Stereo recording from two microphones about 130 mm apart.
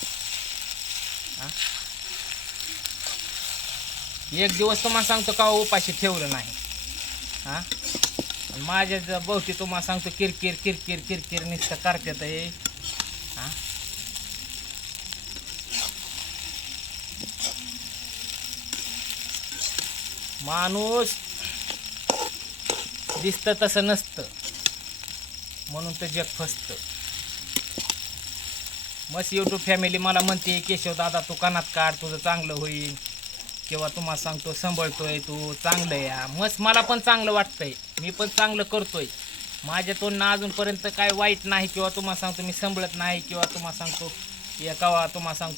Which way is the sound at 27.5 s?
40° right (ahead or behind).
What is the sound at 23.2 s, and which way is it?
Speech, 15° right (ahead or behind).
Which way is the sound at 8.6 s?
10° right (ahead or behind).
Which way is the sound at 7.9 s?
45° right (ahead or behind).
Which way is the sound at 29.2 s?
15° right (ahead or behind).